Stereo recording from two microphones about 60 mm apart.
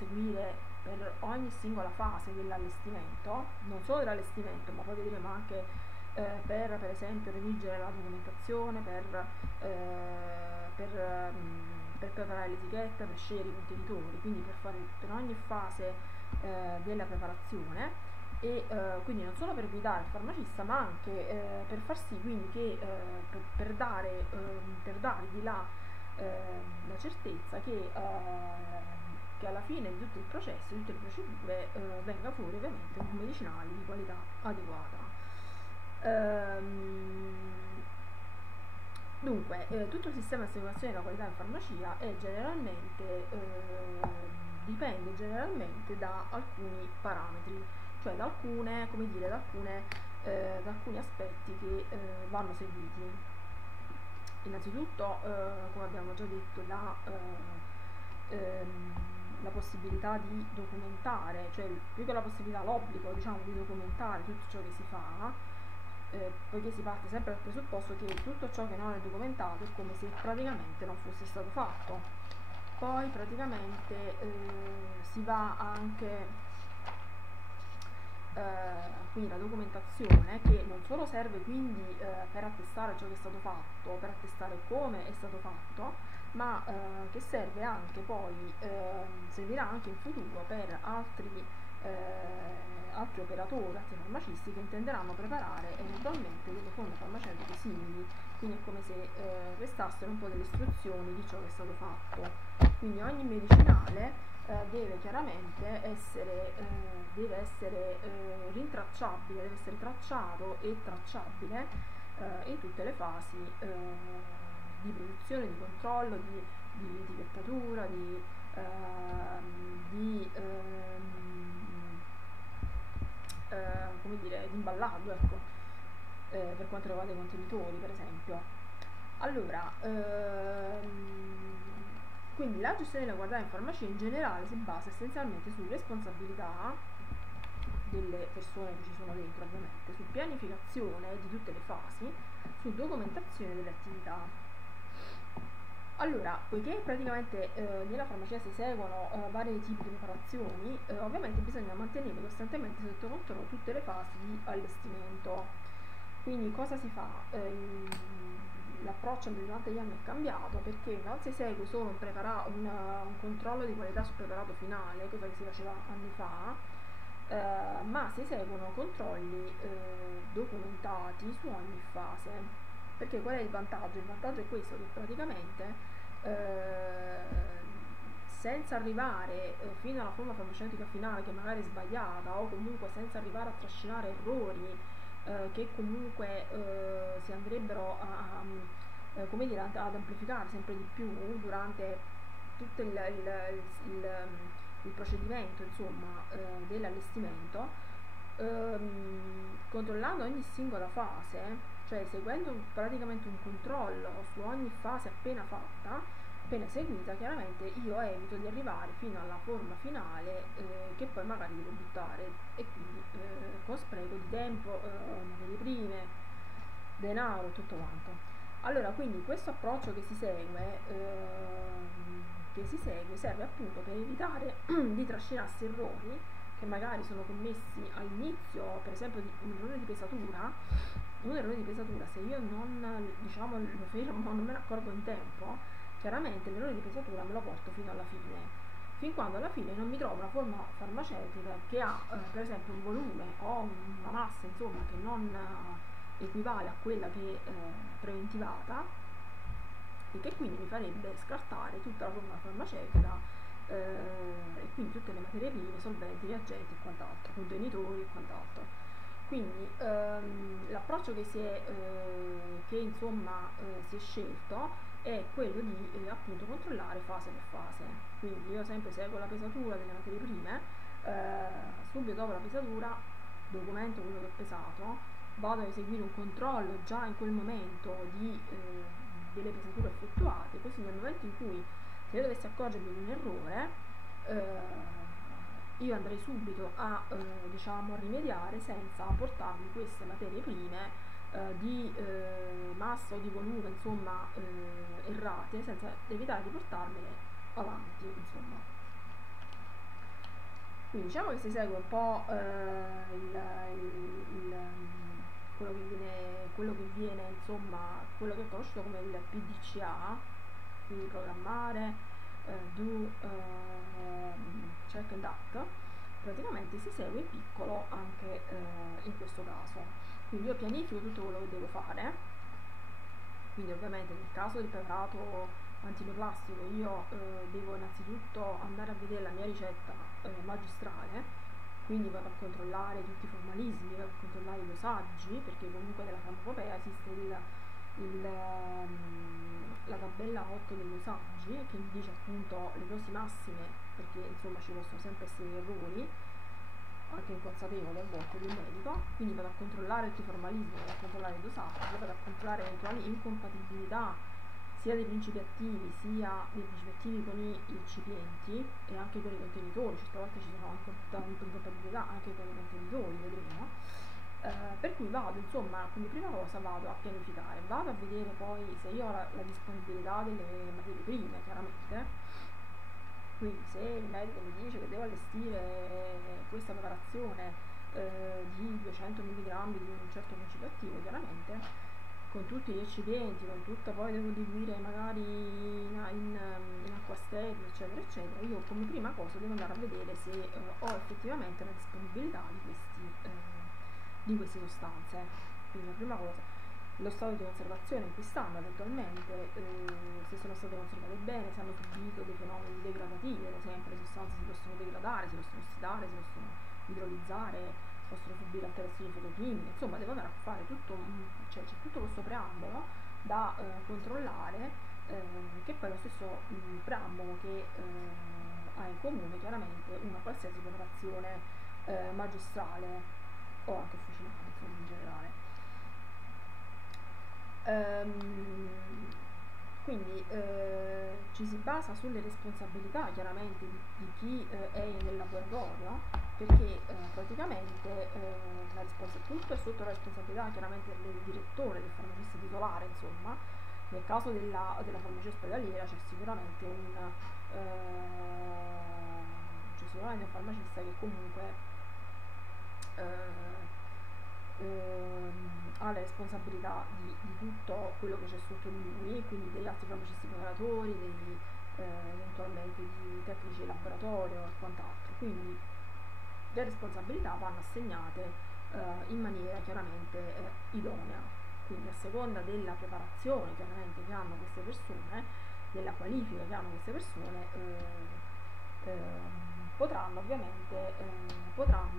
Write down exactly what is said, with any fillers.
seguire per ogni singola fase dell'allestimento, non solo dell'allestimento, ma poi vedremo anche eh, per per esempio redigere la documentazione, per, eh, per, mh, per preparare l'etichetta, per scegliere i contenitori, quindi per fare per ogni fase eh, della preparazione. E eh, quindi non solo per guidare il farmacista, ma anche eh, per far sì quindi che eh, per, per dare eh, per dargli la, eh, la certezza che, eh, che alla fine di tutto il processo, di tutte le procedure, eh, venga fuori ovviamente un medicinale di qualità adeguata. Ehm, dunque, eh, tutto il sistema di assicurazione della qualità in farmacia è generalmente eh, dipende generalmente da alcuni parametri, cioè da alcune, come dire, da, alcune, eh, da alcuni aspetti che eh, vanno seguiti. Innanzitutto, eh, come abbiamo già detto, la, eh, ehm, la possibilità di documentare, cioè più che la possibilità, l'obbligo, diciamo, di documentare tutto ciò che si fa, eh, poiché si parte sempre dal presupposto che tutto ciò che non è documentato è come se praticamente non fosse stato fatto. Poi praticamente eh, si va anche Uh, quindi la documentazione, che non solo serve quindi uh, per attestare ciò che è stato fatto, per attestare come è stato fatto, ma uh, che serve anche poi, uh, servirà anche in futuro per altri, uh, altri operatori, altri farmacisti che intenderanno preparare eventualmente delle forme farmaceutiche simili, quindi è come se uh, restassero un po' delle istruzioni di ciò che è stato fatto. Quindi ogni medicinale Uh, deve chiaramente essere, uh, deve essere uh, rintracciabile, deve essere tracciato e tracciabile uh, in tutte le fasi uh, di produzione, di controllo, di, di etichettatura, di, uh, di, um, uh, come dire, di imballaggio, ecco, uh, per quanto riguarda i contenitori, per esempio. Allora, um, quindi la gestione della qualità in farmacia in generale si basa essenzialmente su responsabilità delle persone che ci sono dentro, ovviamente, su pianificazione di tutte le fasi, su documentazione delle attività. Allora, poiché praticamente eh, nella farmacia si eseguono eh, vari tipi di preparazioni, eh, ovviamente bisogna mantenere costantemente sotto controllo tutte le fasi di allestimento. Quindi cosa si fa? Eh, L'approccio durante gli anni è cambiato, perché non si esegue solo un, un, un controllo di qualità sul preparato finale, cosa che si faceva anni fa, eh, ma si eseguono controlli eh, documentati su ogni fase. Perché qual è il vantaggio? Il vantaggio è questo, che praticamente eh, senza arrivare eh, fino alla forma farmaceutica finale, che magari è sbagliata, o comunque senza arrivare a trascinare errori Uh, che comunque uh, si andrebbero a, uh, come dire, ad amplificare sempre di più durante tutto il, il, il, il procedimento, insomma, uh, dell'allestimento, um, controllando ogni singola fase, cioè seguendo praticamente un controllo su ogni fase appena fatta, appena eseguita, chiaramente io evito di arrivare fino alla forma finale eh, che poi magari devo buttare, e quindi eh, con spreco di tempo, eh, materie prime, denaro e tutto quanto. Allora, quindi questo approccio che si segue eh, che si segue serve appunto per evitare di trascinarsi errori che magari sono commessi all'inizio, per esempio di, un errore di pesatura. Un errore di pesatura, se io non, diciamo, lo fermo, non me ne accorgo in tempo, chiaramente l'errore di pesatura me lo porto fino alla fine, fin quando alla fine non mi trovo una forma farmaceutica che ha eh, per esempio un volume o una massa, insomma, che non eh, equivale a quella che eh, preventivata, e che quindi mi farebbe scartare tutta la forma farmaceutica eh, e quindi tutte le materie prime, solventi, reagenti e quant'altro, contenitori e quant'altro. Quindi ehm, l'approccio che, si è, eh, che insomma eh, si è scelto è quello di eh, appunto controllare fase per fase. Quindi io sempre seguo la pesatura delle materie prime, eh, subito dopo la pesatura documento quello che ho pesato, vado ad eseguire un controllo già in quel momento di, eh, delle pesature effettuate, così nel momento in cui se io dovessi accorgermi di un errore eh, io andrei subito a eh, diciamo rimediare senza portarmi queste materie prime eh, di eh, massa o di volume insomma eh, errate, senza evitare di portarmele avanti insomma. Quindi diciamo che si segue un po' eh, il, il, il, quello che viene, quello che viene insomma quello che è conosciuto come il P D C A, quindi programmare, Uh, do, uh, check and act, praticamente si segue in piccolo anche uh, in questo caso. Quindi io pianifico tutto quello che devo fare, quindi ovviamente nel caso del preparato antineoplastico io uh, devo innanzitutto andare a vedere la mia ricetta uh, magistrale, quindi vado a controllare tutti i formalismi, vado a controllare i dosaggi, perché comunque nella farmacopea esiste il Il, la tabella otto dei dosaggi che mi dice appunto le dosi massime, perché insomma ci possono sempre essere errori anche inconsapevoli a volte del medico, quindi vado a controllare tutti i formalismi, vado a controllare i dosaggi, vado a controllare eventuali incompatibilità sia dei principi attivi sia dei principi attivi con i recipienti e anche con i contenitori. Certe volte ci sono incompatibilità anche con i contenitori, vedremo. Uh, per cui vado insomma come prima cosa vado a pianificare, vado a vedere poi se io ho la, la disponibilità delle materie prime, chiaramente. Quindi se il medico mi dice che devo allestire questa preparazione eh, di duecento milligrammi di un certo principio attivo, chiaramente con tutti gli recipienti, con tutto, poi devo diluire magari in, in, in acqua sterile eccetera eccetera, io come prima cosa devo andare a vedere se eh, ho effettivamente la disponibilità di questi eh, di queste sostanze. Quindi la prima cosa, lo stato di conservazione in cui stanno eventualmente, eh, se sono state conservate bene, se hanno subito dei fenomeni degradativi, ad esempio le sostanze si possono degradare, si possono ossidare, si possono idrolizzare, si possono subire alterazioni fotochimiche, insomma devo andare a fare tutto, cioè c'è tutto questo preambolo da eh, controllare, eh, che poi è lo stesso mh, preambolo che eh, ha in comune chiaramente una qualsiasi preparazione eh, magistrale o anche officinale, insomma, in generale. Um, quindi eh, ci si basa sulle responsabilità chiaramente di, di chi eh, è nel laboratorio, perché eh, praticamente eh, la responsabilità, tutto è sotto la responsabilità chiaramente del direttore, del farmacista titolare, insomma. Nel caso della, della farmacia ospedaliera c'è sicuramente un eh, c'è sicuramente un farmacista che comunque Uh, uh, ha la responsabilità di, di tutto quello che c'è sotto di lui, quindi degli altri farmacisti preparatori, degli, uh, eventualmente di tecnici di laboratorio e quant'altro. Quindi le responsabilità vanno assegnate uh, in maniera chiaramente uh, idonea, quindi a seconda della preparazione chiaramente che hanno queste persone, della qualifica che hanno queste persone, uh, uh, potranno ovviamente uh, potranno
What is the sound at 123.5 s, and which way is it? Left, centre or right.
Tick, centre.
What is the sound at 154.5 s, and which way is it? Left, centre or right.
A woman's voice, centre.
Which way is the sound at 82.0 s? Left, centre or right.
Centre.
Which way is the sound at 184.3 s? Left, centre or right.
Left.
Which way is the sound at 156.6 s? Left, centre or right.
Centre.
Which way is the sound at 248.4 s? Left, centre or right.
Centre.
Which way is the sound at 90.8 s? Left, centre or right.
Centre.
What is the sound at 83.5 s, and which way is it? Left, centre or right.
Speech, left.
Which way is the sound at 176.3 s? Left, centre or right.
Centre.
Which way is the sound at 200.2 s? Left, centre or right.
Centre.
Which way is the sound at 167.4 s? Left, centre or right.
Centre.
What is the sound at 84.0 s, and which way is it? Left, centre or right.
Speech, centre.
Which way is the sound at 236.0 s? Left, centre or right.
Left.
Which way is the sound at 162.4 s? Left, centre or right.
Centre.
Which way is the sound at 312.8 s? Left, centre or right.
Left.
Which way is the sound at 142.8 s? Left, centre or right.
Centre.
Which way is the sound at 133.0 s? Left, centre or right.
Centre.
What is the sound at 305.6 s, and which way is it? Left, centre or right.
Speech, left.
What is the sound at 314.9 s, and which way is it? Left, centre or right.
Speech, centre.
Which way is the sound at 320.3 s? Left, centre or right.
Left.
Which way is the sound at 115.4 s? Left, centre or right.
Centre.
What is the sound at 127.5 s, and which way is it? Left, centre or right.
Speech, left.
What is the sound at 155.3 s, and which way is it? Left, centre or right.
Speech, left.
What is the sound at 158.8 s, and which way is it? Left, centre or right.
A woman's voice, centre.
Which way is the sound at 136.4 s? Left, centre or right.
Centre.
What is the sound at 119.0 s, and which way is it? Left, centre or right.
Tick, centre.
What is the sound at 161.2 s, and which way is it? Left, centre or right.
Speech, centre.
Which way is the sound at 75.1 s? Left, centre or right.
Centre.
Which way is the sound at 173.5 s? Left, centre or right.
Centre.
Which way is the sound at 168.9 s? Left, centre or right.
Centre.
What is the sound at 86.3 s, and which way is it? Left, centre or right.
Speech, centre.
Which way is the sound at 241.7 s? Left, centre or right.
Centre.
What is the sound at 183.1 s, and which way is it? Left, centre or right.
Speech, centre.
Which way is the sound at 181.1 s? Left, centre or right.
Centre.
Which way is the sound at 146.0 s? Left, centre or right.
Centre.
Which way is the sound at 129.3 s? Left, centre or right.
Centre.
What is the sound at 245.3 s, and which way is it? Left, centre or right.
A woman's voice, centre.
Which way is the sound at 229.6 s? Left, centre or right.
Centre.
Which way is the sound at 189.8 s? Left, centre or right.
Centre.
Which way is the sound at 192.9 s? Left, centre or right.
Centre.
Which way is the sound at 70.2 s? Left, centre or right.
Centre.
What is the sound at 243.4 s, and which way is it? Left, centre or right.
Speech, left.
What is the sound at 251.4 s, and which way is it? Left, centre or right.
A woman's voice, centre.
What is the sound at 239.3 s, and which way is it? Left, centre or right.
A woman's voice, centre.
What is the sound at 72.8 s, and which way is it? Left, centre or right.
Speech, centre.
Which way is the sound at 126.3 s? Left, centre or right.
Centre.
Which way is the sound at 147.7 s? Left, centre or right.
Centre.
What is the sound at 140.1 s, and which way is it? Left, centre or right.
A woman's voice, centre.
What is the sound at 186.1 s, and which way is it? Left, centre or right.
Speech, centre.